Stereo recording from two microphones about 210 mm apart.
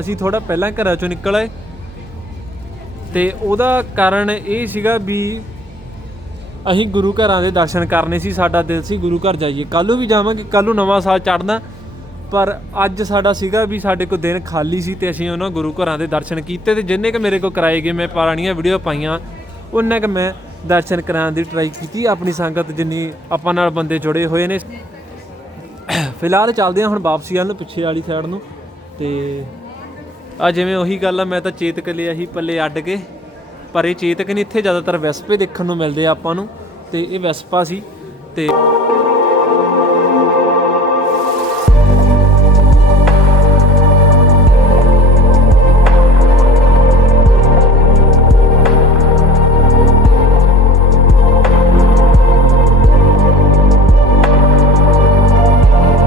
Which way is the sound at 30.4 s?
Centre (ahead or behind).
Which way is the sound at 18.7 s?
Centre (ahead or behind).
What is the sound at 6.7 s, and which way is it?
Speech, 20° right (ahead or behind).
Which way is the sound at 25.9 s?
Centre (ahead or behind).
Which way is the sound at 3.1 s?
5° right (ahead or behind).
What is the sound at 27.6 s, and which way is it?
Speech, 25° right (ahead or behind).